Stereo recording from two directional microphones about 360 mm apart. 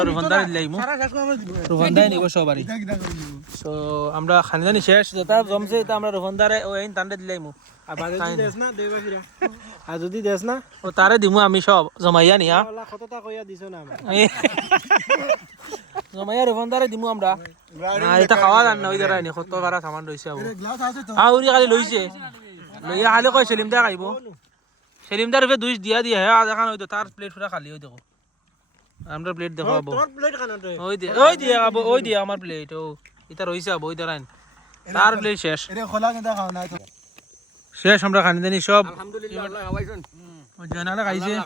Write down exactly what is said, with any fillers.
আমরা খানিদানি শেষ যেটা জমছে এটা আমরা রোহনদারে ওই তান্ডে দিলাইমু আর যদি দেশ না ও তারে দিমু আমি সব জমাইয়া নি হ্যাঁ কতটা কইয়া দিছো না জমাইয়া রোহনদারে দিমু আমরা না এটা খাওয়া জান না ওই দাঁড়াই নি কত বারা সামান রইছে আউরি খালি লইছে লইয়া খালি কই সেলিম দা খাইবো সেলিম দার ফে দুইশ দিয়া দিয়া হ্যাঁ দেখান ওই তো তার প্লেট পুরা খালি ওই দেখো আমরা প্লেট দেখো আবো তোর প্লেট খানা রে ওই দে ওই দিয়া আবো ওই দিয়া আমার প্লেট ও এটা রইছে আবো ওই দাঁড়াই তার প্লেট শেষ এরে খোলা কেদা খাও না শেষ আমরা খানি দেনি সব আলহামদুলিল্লাহ আল্লাহ খাওয়াইছেন ও জানালা খাইছে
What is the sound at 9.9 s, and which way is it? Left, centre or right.
Speech, centre.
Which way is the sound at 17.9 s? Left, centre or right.
Right.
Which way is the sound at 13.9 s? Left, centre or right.
Right.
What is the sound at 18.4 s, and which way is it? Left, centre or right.
Speech, centre.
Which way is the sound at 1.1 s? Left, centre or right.
Right.